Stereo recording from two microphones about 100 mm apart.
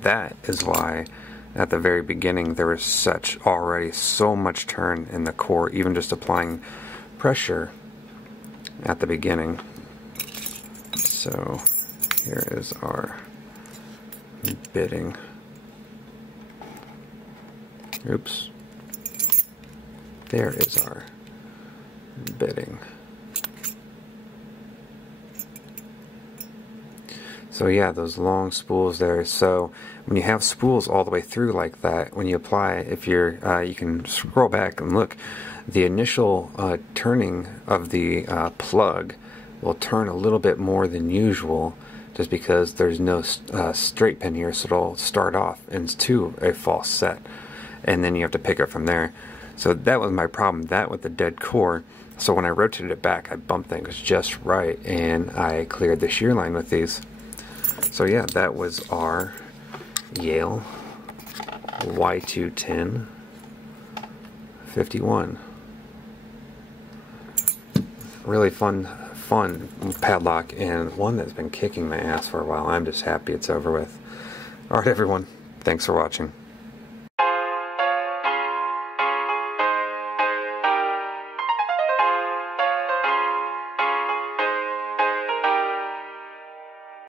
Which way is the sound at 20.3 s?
15° left (ahead or behind).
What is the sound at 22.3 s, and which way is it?
Speech, 15° left (ahead or behind).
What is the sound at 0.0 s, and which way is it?
Speech, 20° left (ahead or behind).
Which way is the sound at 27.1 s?
20° left (ahead or behind).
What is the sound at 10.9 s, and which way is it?
Keys jangling, 10° left (ahead or behind).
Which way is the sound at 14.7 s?
20° left (ahead or behind).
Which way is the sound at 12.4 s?
15° left (ahead or behind).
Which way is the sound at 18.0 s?
15° left (ahead or behind).